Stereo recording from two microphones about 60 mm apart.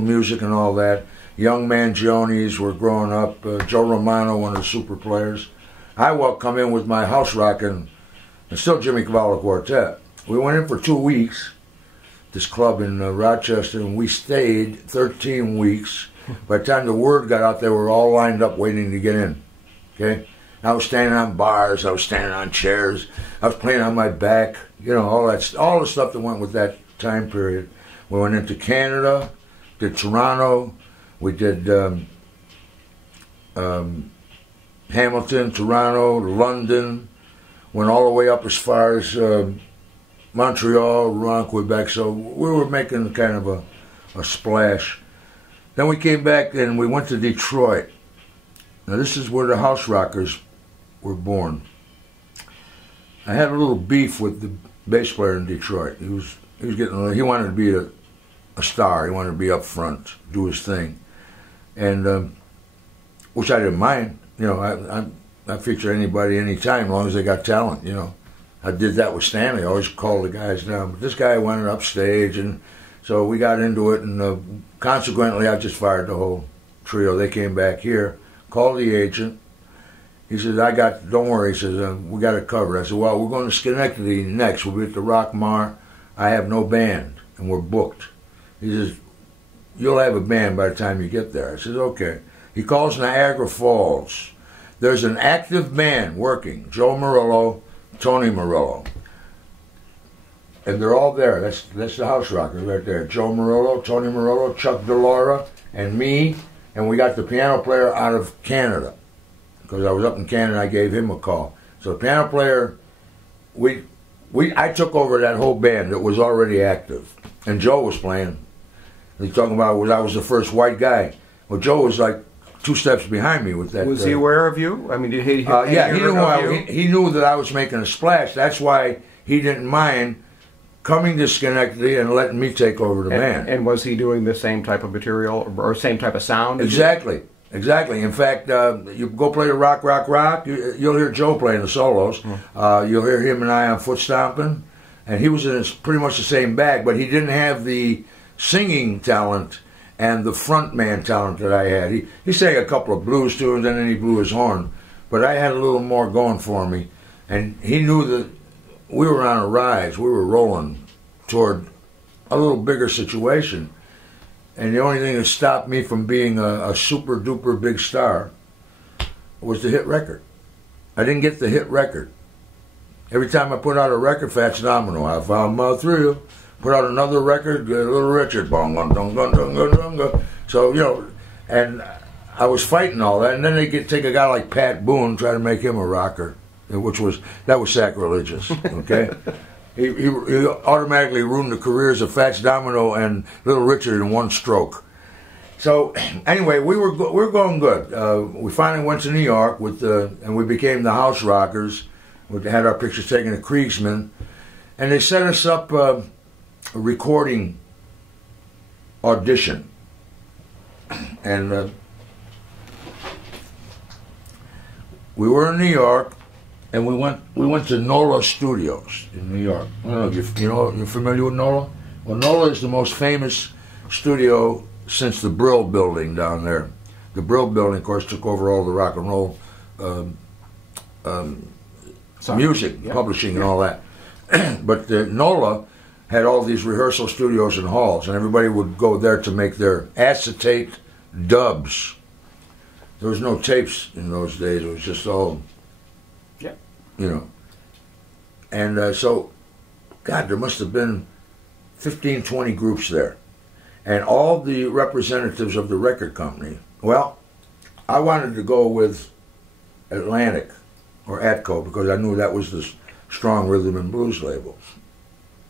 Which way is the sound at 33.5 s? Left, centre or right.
Right.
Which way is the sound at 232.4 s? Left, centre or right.
Right.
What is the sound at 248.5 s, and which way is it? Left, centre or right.
Speech, right.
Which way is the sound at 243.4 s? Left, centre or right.
Right.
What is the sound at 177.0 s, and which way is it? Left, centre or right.
Speech, right.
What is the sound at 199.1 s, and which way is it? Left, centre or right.
Speech, right.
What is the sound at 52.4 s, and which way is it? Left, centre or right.
Tick-tock, right.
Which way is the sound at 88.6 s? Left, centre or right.
Right.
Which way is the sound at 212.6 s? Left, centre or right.
Centre.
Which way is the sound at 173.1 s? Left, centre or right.
Right.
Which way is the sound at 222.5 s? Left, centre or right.
Right.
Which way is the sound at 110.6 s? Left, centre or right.
Right.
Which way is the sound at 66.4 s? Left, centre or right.
Right.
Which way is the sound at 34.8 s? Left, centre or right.
Right.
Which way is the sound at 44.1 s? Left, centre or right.
Right.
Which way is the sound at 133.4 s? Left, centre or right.
Left.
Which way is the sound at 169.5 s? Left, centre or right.
Right.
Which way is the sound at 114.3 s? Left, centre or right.
Right.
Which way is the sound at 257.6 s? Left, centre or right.
Right.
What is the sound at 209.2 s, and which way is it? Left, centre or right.
Speech, right.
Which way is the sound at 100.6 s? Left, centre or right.
Right.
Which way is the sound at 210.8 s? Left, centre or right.
Right.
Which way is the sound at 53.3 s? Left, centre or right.
Right.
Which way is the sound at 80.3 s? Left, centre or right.
Right.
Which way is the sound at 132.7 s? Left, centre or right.
Right.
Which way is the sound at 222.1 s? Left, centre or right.
Centre.